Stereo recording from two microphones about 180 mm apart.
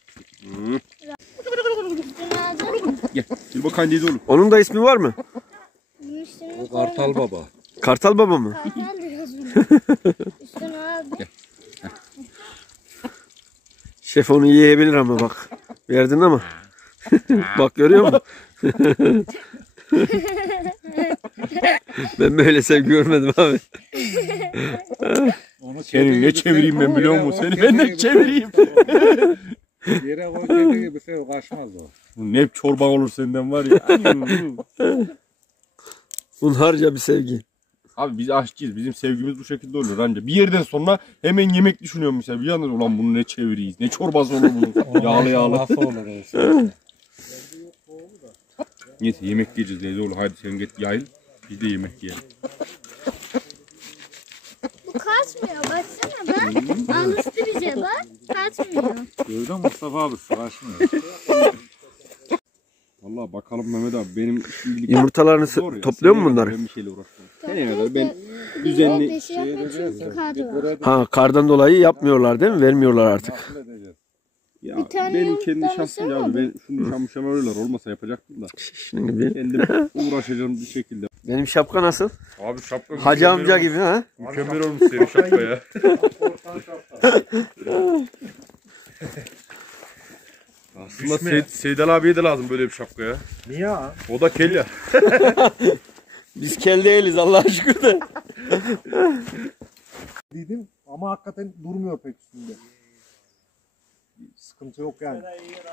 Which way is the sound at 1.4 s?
20° left (ahead or behind).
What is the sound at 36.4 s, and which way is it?
Speech, 25° left (ahead or behind).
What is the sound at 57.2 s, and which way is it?
Speech, 35° left (ahead or behind).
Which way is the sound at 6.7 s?
40° right (ahead or behind).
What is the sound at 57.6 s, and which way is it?
Speech, 90° left.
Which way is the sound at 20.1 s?
65° left (ahead or behind).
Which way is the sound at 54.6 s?
90° left.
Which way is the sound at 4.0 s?
15° left (ahead or behind).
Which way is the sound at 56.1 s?
75° left (ahead or behind).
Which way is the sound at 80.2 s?
40° right (ahead or behind).